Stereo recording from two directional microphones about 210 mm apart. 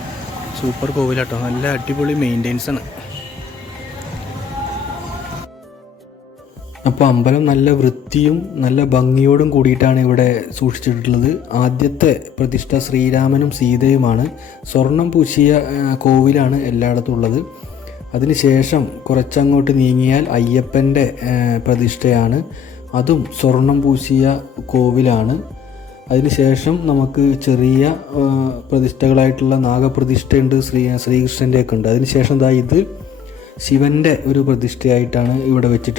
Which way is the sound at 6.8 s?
35° left (ahead or behind).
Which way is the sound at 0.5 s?
5° left (ahead or behind).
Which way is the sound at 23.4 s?
35° left (ahead or behind).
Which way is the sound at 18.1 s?
35° left (ahead or behind).